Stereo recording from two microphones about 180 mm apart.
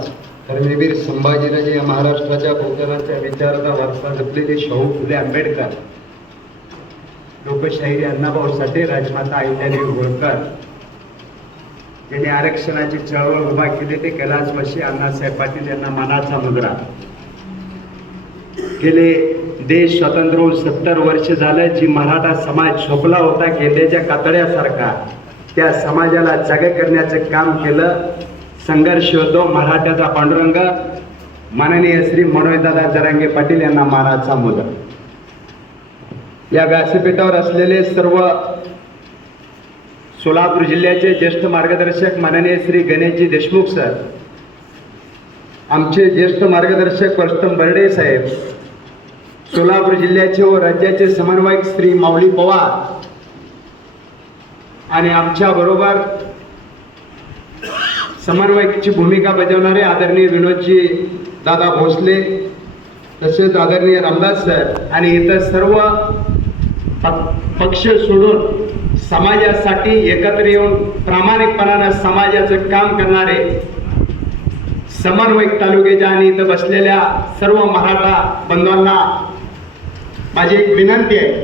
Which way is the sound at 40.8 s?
45° right (ahead or behind).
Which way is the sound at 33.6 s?
40° right (ahead or behind).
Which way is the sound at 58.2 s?
40° right (ahead or behind).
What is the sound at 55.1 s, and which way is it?
A man's voice, 35° right (ahead or behind).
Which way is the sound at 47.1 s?
40° right (ahead or behind).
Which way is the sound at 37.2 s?
45° right (ahead or behind).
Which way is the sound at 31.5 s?
75° right (ahead or behind).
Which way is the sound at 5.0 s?
45° right (ahead or behind).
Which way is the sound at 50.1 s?
35° right (ahead or behind).